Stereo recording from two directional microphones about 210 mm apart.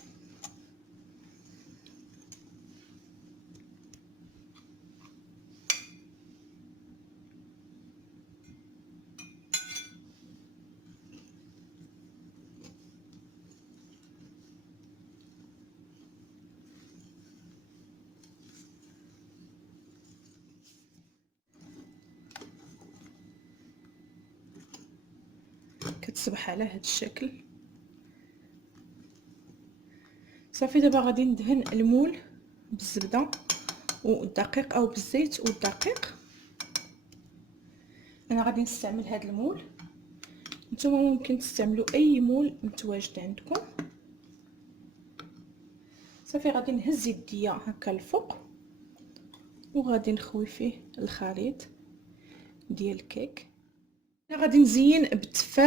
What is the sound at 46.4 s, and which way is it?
A woman's voice, 45° right (ahead or behind).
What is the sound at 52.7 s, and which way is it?
A woman's voice, 50° right (ahead or behind).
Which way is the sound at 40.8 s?
50° right (ahead or behind).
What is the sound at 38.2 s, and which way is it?
A woman's voice, 45° right (ahead or behind).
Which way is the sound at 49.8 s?
45° right (ahead or behind).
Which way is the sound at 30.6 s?
50° right (ahead or behind).